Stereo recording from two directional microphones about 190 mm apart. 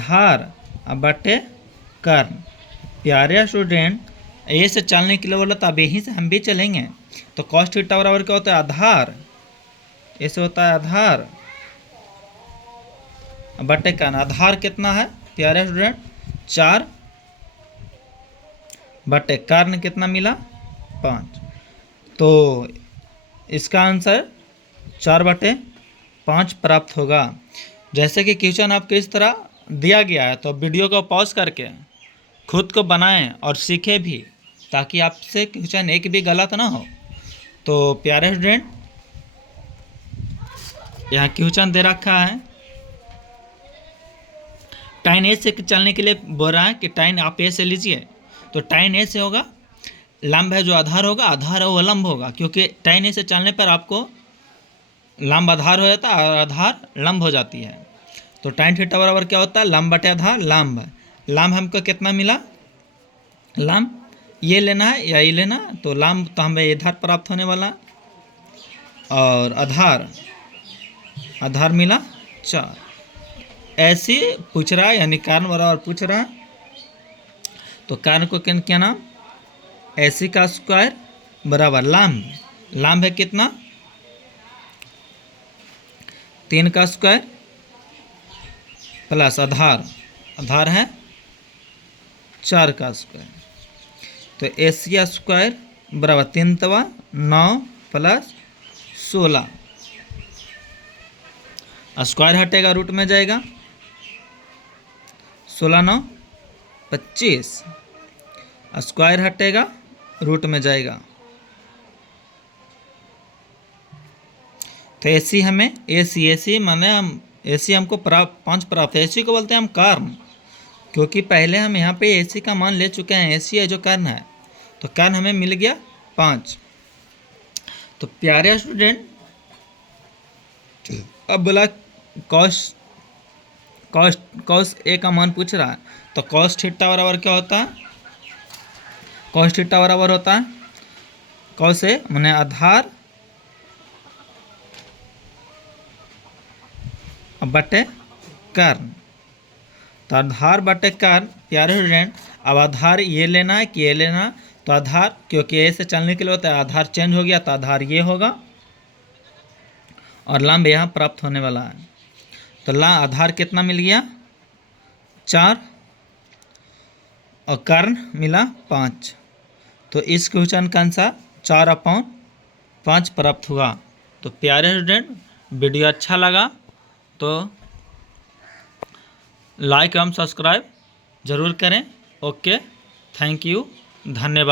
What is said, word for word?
हार बाटे कर्ण। प्यारे स्टूडेंट, ए से चलने के लिए बोला तो अब यहीं से हम भी चलेंगे। तो कॉस थीटा बराबर क्या होता है? आधार। ऐसे होता है आधार बटे कर्ण। आधार कितना है प्यारे स्टूडेंट? चार बटे कर्ण कितना मिला? पाँच। तो इसका आंसर चार बटे पाँच प्राप्त होगा। जैसे कि क्वेश्चन आपको इस तरह दिया गया है तो वीडियो को पॉज करके खुद को बनाएं और सीखें भी, ताकि आपसे क्वेश्चन एक भी गलत ना हो। तो प्यारे स्टूडेंट, यहाँ क्वेश्चन दे रखा है टाइन ए से चलने के लिए बोल रहा है कि टाइन आप ए से लीजिए। तो टाइन ए से होगा, लंब है जो आधार होगा, आधार है वो लंब होगा, क्योंकि टाइन ए से चलने पर आपको लंब आधार हो जाता है और आधार लंब हो जाती है। तो टाइन थीटा बराबर क्या होता है? लंब बटे आधार। लंब लंब हमको कितना मिला? लंब ये लेना है या ये लेना, तो लंब तो हमें इधर प्राप्त होने वाला, और आधार आधार मिला चार। ऐसे पूछ रहा है, यानी कर्ण बराबर पूछ रहा है। तो कर्ण को क्या नाम? ऐसी का स्क्वायर बराबर लंब। लंब है कितना? तीन का स्क्वायर प्लस आधार, आधार है चार का स्क्वायर। तो एसी स्क्वायर बराबर तीन तवा नौ प्लस सोलह। स्क्वायर हटेगा रूट में जाएगा, सोलह नौ पच्चीस। स्क्वायर हटेगा रूट में जाएगा। तो एसी हमें एसी एसी माने हम एसी हमको प्राप्त पाँच प्राप्त है। एसी को बोलते हैं हम कर्ण, क्योंकि पहले हम यहाँ पे एसी का मान ले चुके हैं। एसी है जो कर्ण है, तो कर्ण हमें मिल गया पाँच। तो प्यारे स्टूडेंट, अब बोला कॉस कॉस कॉस ए का मान पूछ रहा है। तो कॉस थीटा बराबर क्या होता है? कॉस थीटा बराबर होता है कॉस ए माने आधार बटे कर्ण। तो आधार बटे कर्ण प्यारे स्टूडेंट, अब आधार ये लेना है कि ये लेना? तो आधार, क्योंकि ए से चलने के लिए होता है, आधार चेंज हो गया तो आधार ये होगा और लंब यहाँ प्राप्त होने वाला है। तो ला आधार कितना मिल गया? चार, और कर्ण मिला पाँच। तो इस क्वेश्चन का आंसर चार अपॉन पाँच प्राप्त हुआ। तो प्यारे स्टूडेंट, वीडियो अच्छा लगा तो लाइक एवं सब्सक्राइब जरूर करें। ओके, थैंक यू, धन्यवाद।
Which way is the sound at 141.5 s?
70° left (ahead or behind).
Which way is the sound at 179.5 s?
30° left (ahead or behind).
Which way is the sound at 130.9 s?
65° left (ahead or behind).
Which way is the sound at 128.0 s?
45° left (ahead or behind).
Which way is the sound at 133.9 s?
70° left (ahead or behind).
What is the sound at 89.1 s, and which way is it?
Speech, 60° left (ahead or behind).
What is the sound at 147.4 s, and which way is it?
A man's voice, 70° left (ahead or behind).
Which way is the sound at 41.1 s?
40° left (ahead or behind).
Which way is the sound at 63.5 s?
60° left (ahead or behind).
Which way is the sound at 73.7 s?
55° left (ahead or behind).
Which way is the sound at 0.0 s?
70° left (ahead or behind).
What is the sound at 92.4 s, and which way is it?
Speech, 65° left (ahead or behind).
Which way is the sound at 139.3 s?
65° left (ahead or behind).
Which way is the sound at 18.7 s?
65° left (ahead or behind).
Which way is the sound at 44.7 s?
35° left (ahead or behind).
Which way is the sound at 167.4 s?
65° left (ahead or behind).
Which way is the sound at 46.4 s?
40° left (ahead or behind).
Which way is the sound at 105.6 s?
65° left (ahead or behind).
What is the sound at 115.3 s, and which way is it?
Speech, 60° left (ahead or behind).